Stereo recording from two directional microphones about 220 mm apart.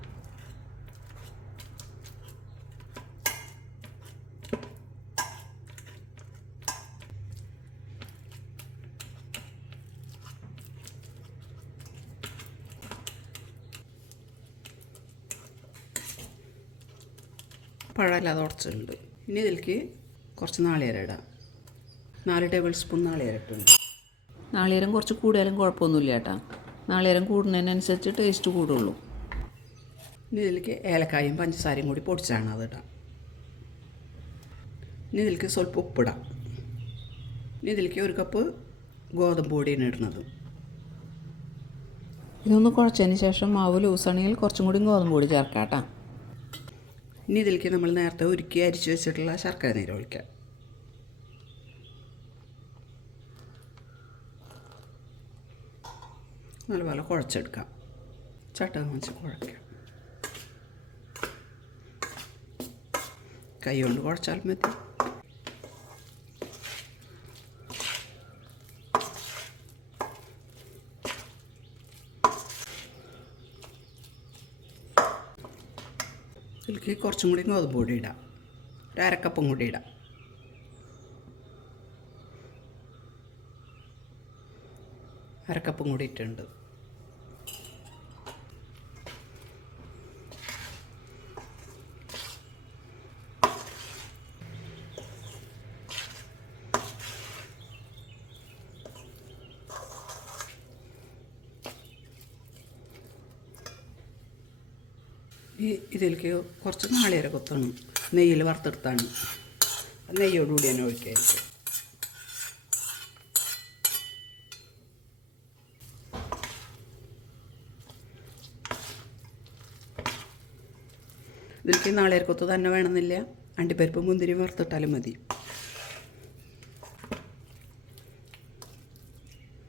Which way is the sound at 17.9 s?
45° left (ahead or behind).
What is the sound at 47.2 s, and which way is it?
Speech, 40° left (ahead or behind).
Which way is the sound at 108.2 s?
40° left (ahead or behind).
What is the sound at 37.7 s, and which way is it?
A woman's voice, 40° left (ahead or behind).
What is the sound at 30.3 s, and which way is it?
A woman's voice, 40° left (ahead or behind).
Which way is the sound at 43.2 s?
20° left (ahead or behind).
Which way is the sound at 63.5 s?
45° left (ahead or behind).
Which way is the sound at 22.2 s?
40° left (ahead or behind).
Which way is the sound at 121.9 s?
40° left (ahead or behind).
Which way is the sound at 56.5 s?
45° left (ahead or behind).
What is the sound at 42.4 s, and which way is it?
Speech, 20° left (ahead or behind).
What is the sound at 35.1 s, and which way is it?
A woman's voice, 40° left (ahead or behind).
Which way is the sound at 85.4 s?
40° left (ahead or behind).